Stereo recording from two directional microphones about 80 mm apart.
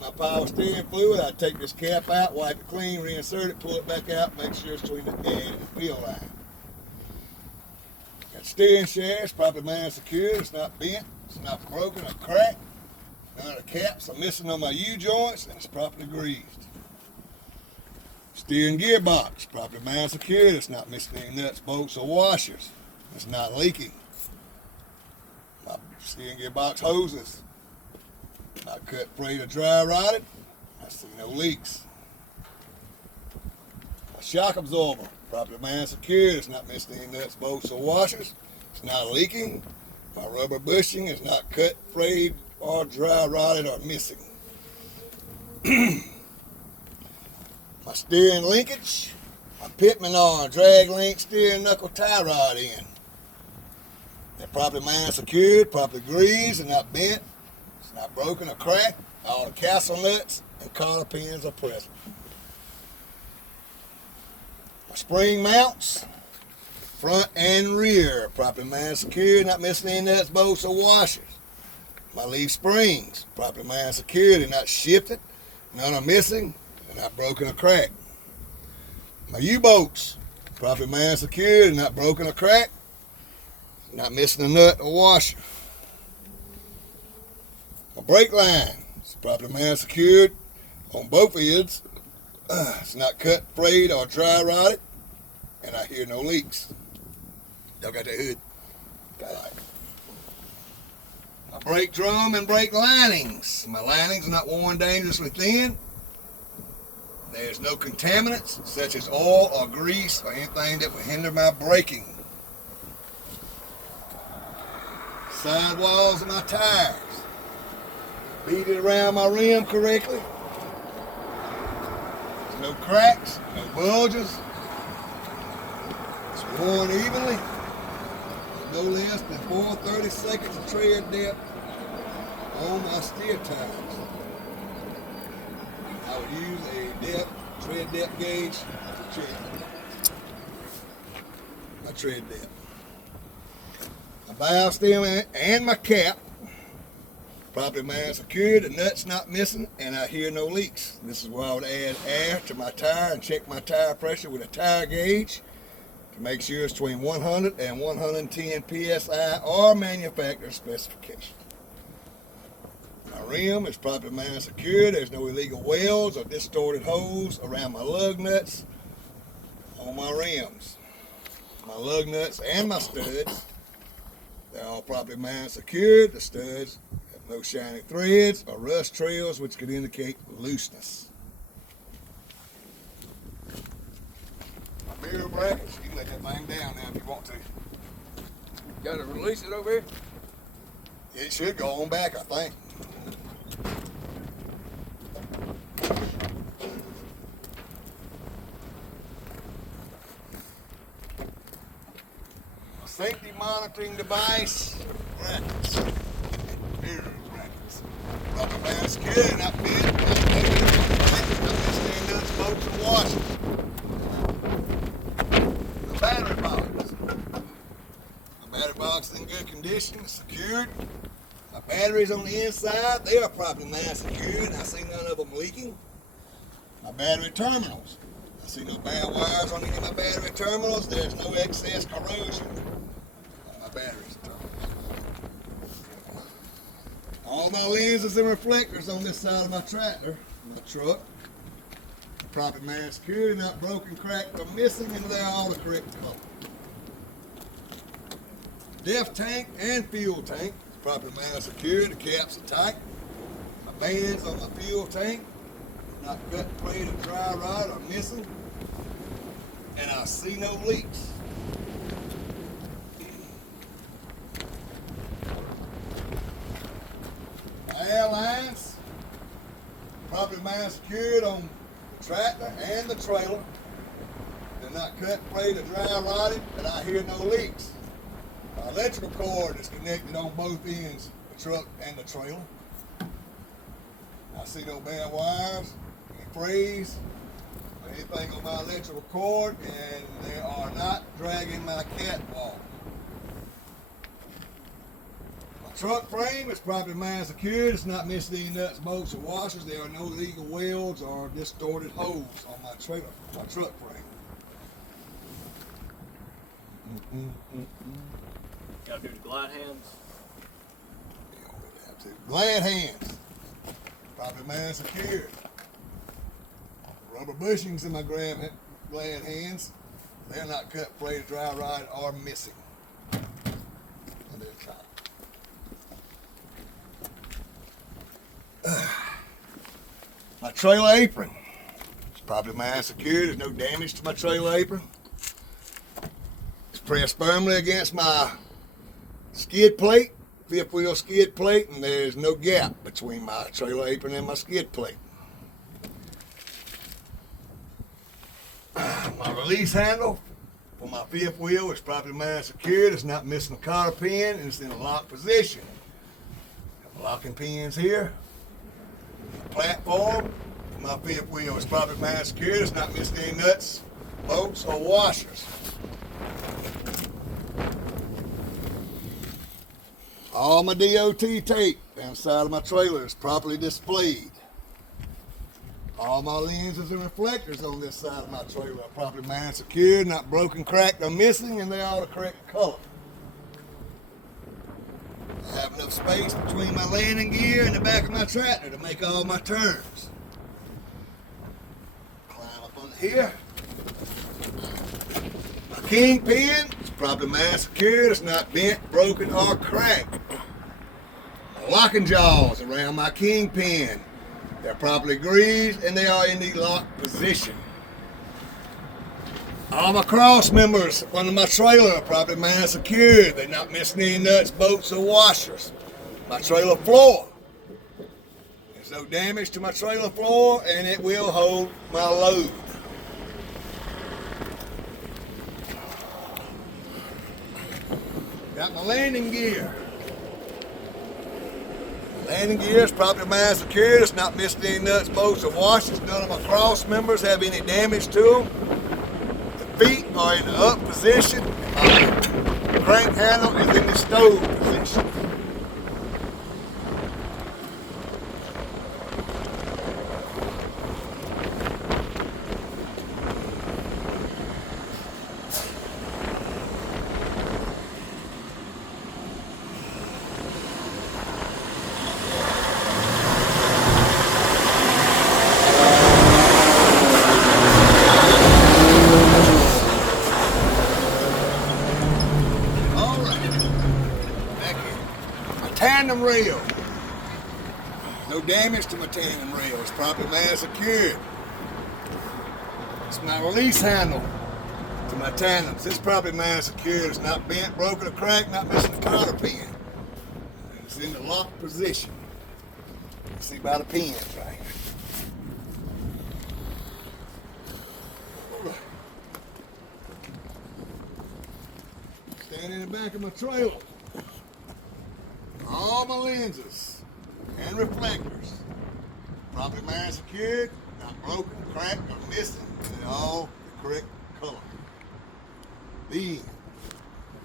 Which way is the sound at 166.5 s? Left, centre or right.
Right.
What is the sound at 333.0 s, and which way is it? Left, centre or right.
A man's voice, centre.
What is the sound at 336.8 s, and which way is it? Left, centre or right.
Speech, centre.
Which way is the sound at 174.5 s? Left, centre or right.
Right.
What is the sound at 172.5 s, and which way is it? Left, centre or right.
Speech, centre.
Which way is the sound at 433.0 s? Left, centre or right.
Centre.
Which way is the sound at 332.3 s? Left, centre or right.
Centre.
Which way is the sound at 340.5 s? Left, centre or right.
Right.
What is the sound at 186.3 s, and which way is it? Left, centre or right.
Speech, centre.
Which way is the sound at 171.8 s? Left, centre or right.
Centre.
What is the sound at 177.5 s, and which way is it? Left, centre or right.
Speech, right.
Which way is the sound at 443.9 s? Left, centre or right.
Centre.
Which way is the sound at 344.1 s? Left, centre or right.
Right.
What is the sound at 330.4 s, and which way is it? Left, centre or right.
Speech, centre.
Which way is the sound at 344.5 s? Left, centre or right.
Centre.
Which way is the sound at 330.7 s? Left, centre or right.
Centre.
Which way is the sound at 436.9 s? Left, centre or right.
Centre.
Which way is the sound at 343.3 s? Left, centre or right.
Centre.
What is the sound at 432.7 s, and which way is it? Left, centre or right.
Speech, centre.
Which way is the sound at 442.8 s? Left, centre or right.
Left.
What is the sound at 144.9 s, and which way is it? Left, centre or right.
Speech, centre.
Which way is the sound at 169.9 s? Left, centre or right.
Centre.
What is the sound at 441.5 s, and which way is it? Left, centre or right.
Vehicle, centre.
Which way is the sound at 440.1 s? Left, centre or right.
Centre.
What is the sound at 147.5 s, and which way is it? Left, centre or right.
Speech, centre.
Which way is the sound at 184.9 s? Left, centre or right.
Centre.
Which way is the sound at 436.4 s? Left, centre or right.
Right.